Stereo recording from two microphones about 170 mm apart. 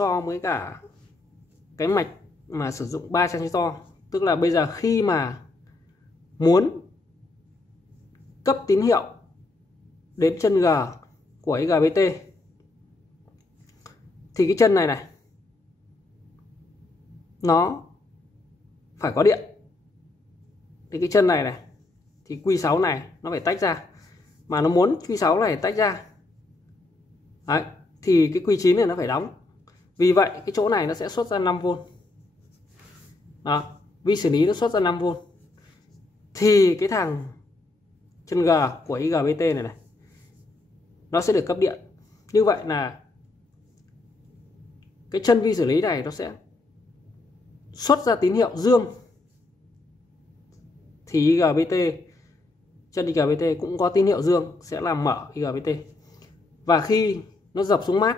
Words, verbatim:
so với cả cái mạch mà sử dụng ba transistor. Tức là bây giờ khi mà muốn cấp tín hiệu đến chân G của i giê bê tê thì cái chân này này nó phải có điện. Thì cái chân này này thì Q sáu này nó phải tách ra. Mà nó muốn Q sáu này tách ra đấy, thì cái Q chín này nó phải đóng. Vì vậy cái chỗ này nó sẽ xuất ra năm vôn. Đó, vi xử lý nó xuất ra năm vôn. Thì cái thằng chân G của i giê bê tê này này nó sẽ được cấp điện. Như vậy là cái chân vi xử lý này nó sẽ xuất ra tín hiệu dương. Thì i giê bê tê, chân i giê bê tê cũng có tín hiệu dương sẽ làm mở i giê bê tê. Và khi nó dập xuống mát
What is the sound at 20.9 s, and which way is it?
Speech, 20° left (ahead or behind).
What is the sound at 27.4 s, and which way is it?
Speech, 20° left (ahead or behind).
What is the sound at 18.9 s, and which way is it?
Speech, 20° left (ahead or behind).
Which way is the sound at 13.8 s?
20° left (ahead or behind).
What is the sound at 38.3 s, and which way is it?
Speech, 20° left (ahead or behind).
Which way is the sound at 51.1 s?
20° left (ahead or behind).